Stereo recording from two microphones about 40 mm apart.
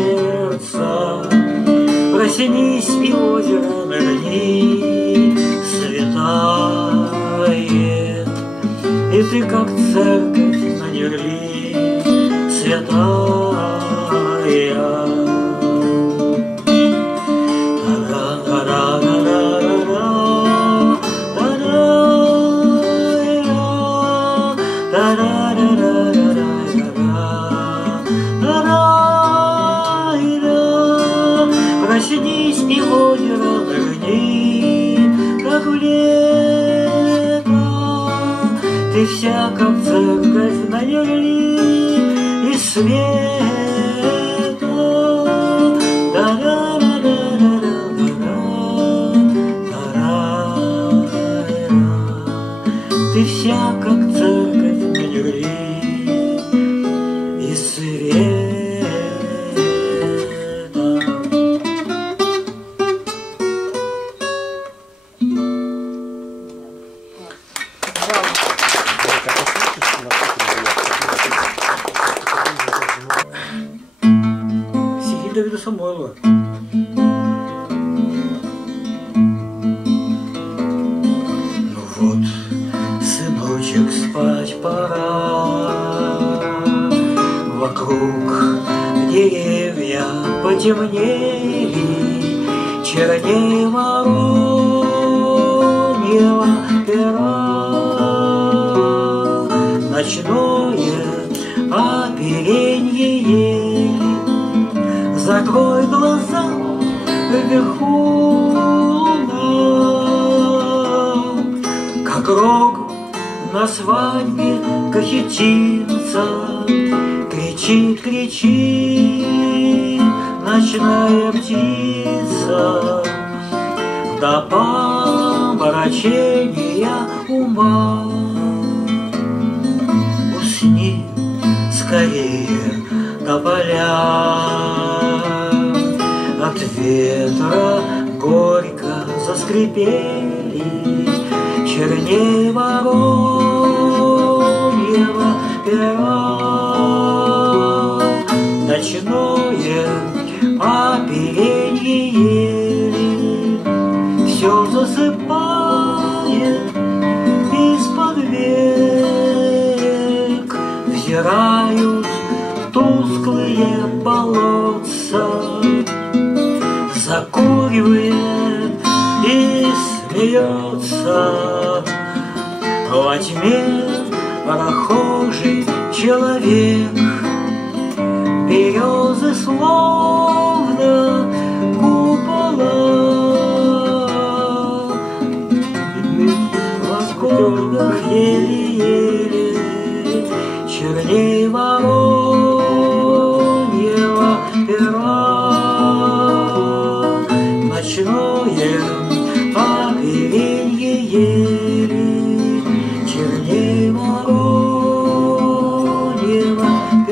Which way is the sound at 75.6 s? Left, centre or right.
Centre.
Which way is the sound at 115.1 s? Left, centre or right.
Centre.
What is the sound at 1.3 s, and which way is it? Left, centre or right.
Music, centre.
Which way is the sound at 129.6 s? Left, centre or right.
Right.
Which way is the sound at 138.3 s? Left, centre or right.
Centre.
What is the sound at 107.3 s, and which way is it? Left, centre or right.
Music, centre.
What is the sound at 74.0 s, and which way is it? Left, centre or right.
Music, centre.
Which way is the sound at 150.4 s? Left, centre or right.
Centre.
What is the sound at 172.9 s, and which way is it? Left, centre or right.
Music, centre.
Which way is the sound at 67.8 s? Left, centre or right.
Centre.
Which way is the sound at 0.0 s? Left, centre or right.
Centre.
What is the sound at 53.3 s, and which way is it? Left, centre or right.
Music, centre.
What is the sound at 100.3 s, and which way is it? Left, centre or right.
Music, centre.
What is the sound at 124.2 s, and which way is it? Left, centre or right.
Music, centre.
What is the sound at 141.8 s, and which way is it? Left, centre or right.
Music, centre.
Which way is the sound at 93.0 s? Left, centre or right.
Centre.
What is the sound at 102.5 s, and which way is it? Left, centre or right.
Music, centre.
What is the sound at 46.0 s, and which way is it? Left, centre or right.
Music, centre.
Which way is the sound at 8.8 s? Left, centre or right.
Centre.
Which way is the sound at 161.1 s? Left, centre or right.
Centre.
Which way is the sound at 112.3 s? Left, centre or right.
Centre.